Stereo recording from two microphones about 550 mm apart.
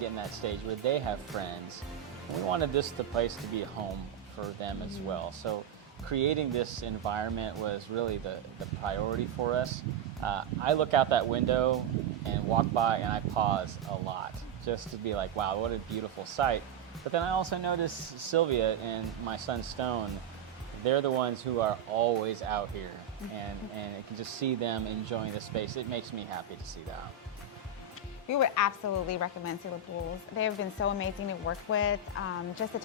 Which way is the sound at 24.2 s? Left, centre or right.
Right.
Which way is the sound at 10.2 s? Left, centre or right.
Right.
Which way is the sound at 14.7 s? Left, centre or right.
Right.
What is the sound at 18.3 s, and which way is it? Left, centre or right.
Speech, right.